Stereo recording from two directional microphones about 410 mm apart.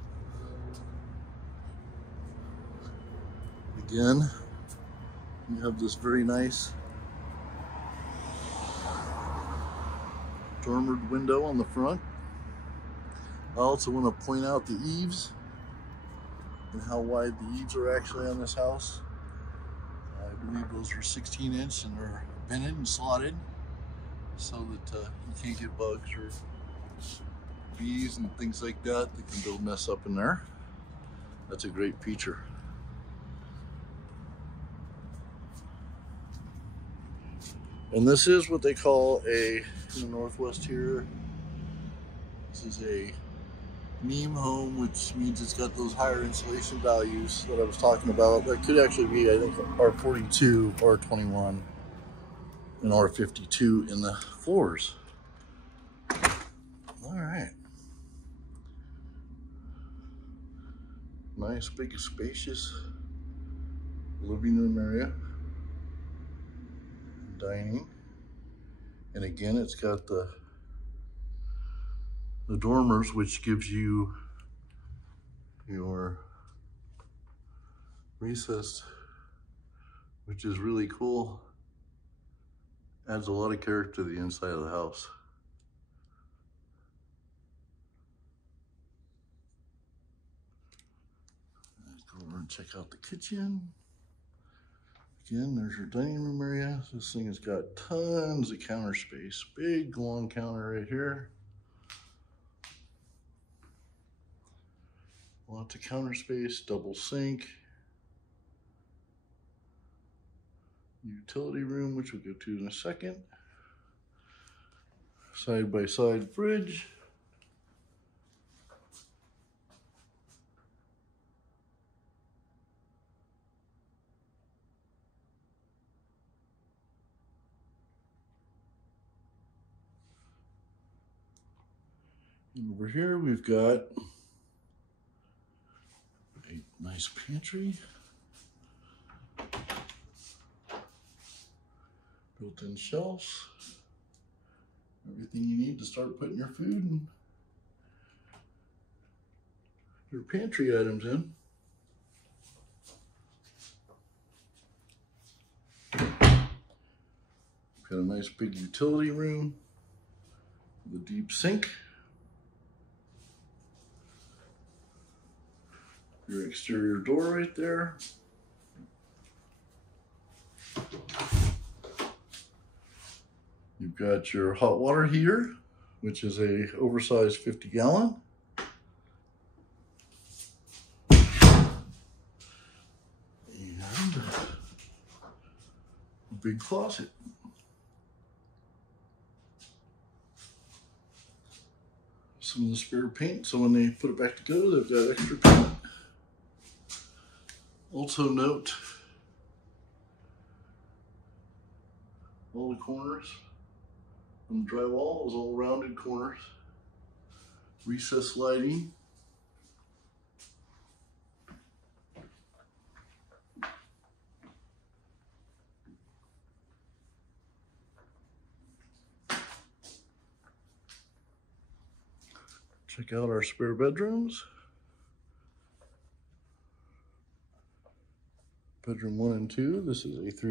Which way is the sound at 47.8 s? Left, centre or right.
Centre.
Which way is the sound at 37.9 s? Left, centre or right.
Centre.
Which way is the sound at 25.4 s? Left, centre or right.
Centre.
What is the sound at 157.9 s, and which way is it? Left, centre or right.
Speech, centre.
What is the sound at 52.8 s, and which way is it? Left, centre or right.
Speech, centre.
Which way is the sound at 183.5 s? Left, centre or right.
Centre.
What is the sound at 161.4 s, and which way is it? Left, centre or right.
Speech, centre.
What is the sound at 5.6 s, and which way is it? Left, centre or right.
Speech, centre.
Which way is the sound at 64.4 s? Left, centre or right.
Centre.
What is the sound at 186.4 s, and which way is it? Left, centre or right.
Speech, centre.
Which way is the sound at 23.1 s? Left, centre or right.
Centre.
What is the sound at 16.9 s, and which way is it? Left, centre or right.
Speech, centre.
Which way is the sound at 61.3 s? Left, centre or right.
Centre.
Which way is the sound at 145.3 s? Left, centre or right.
Centre.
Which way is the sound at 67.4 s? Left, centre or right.
Centre.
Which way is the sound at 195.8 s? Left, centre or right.
Centre.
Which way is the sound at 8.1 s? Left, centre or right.
Centre.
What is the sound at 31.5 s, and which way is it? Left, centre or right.
Speech, centre.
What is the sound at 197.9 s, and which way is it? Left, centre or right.
Speech, centre.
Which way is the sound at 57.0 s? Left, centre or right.
Centre.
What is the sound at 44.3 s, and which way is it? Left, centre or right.
Speech, centre.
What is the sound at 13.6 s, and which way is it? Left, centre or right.
Speech, centre.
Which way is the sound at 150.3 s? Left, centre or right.
Centre.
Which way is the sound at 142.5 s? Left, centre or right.
Centre.